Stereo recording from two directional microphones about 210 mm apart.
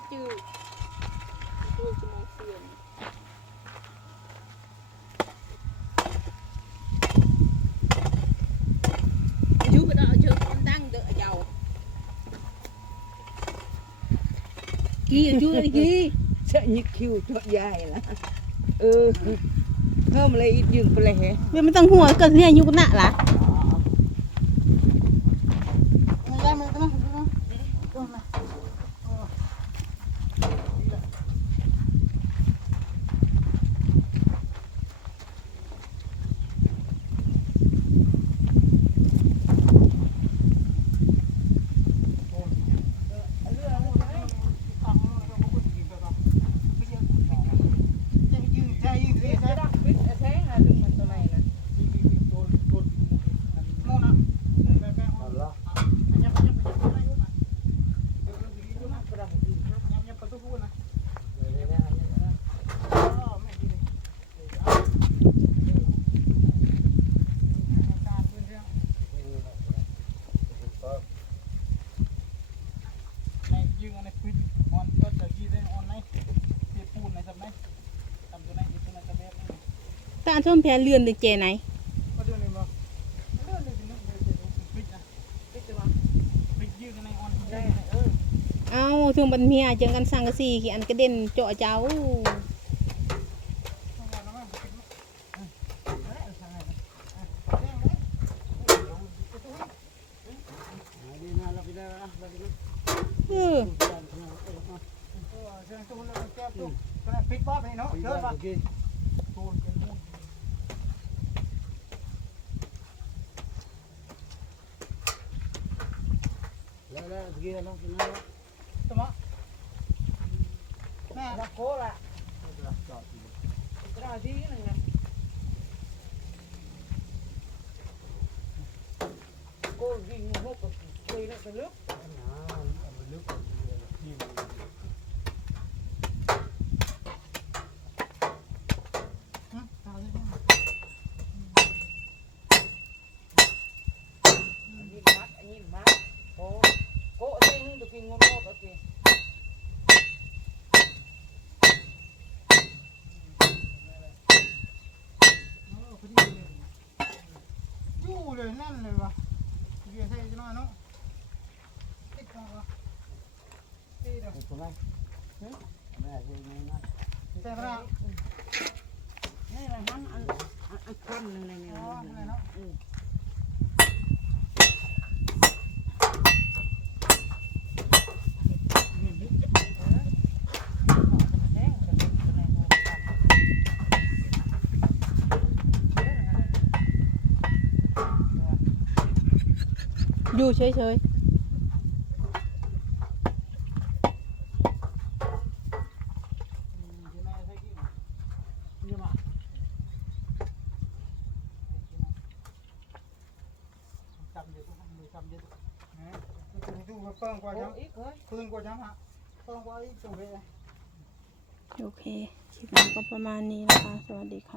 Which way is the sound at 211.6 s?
15° right (ahead or behind).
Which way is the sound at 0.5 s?
Centre (ahead or behind).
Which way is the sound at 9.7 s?
50° right (ahead or behind).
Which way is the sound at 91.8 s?
Centre (ahead or behind).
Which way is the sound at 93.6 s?
5° left (ahead or behind).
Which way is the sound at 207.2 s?
10° right (ahead or behind).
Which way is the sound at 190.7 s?
30° right (ahead or behind).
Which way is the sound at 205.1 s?
Centre (ahead or behind).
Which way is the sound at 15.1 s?
40° right (ahead or behind).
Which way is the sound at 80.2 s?
35° right (ahead or behind).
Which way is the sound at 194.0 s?
5° right (ahead or behind).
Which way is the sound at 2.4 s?
5° left (ahead or behind).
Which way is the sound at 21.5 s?
Centre (ahead or behind).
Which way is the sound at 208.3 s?
5° right (ahead or behind).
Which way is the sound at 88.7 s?
35° right (ahead or behind).